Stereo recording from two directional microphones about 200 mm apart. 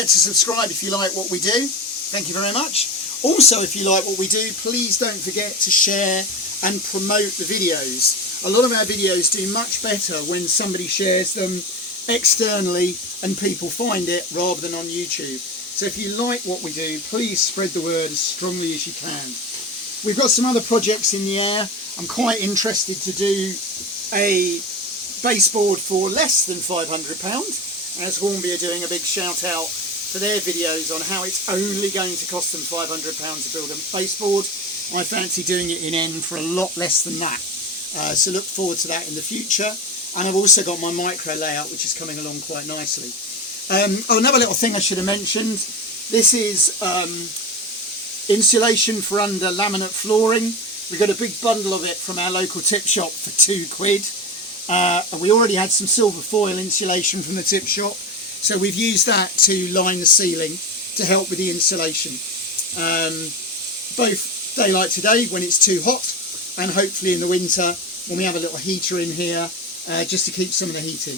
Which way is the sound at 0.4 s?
20° left (ahead or behind).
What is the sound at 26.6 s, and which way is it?
Speech, 25° right (ahead or behind).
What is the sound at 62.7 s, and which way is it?
Speech, 45° left (ahead or behind).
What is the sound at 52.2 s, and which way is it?
Speech, 25° left (ahead or behind).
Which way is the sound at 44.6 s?
40° left (ahead or behind).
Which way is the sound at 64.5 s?
45° left (ahead or behind).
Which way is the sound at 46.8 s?
20° left (ahead or behind).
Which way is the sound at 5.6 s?
40° left (ahead or behind).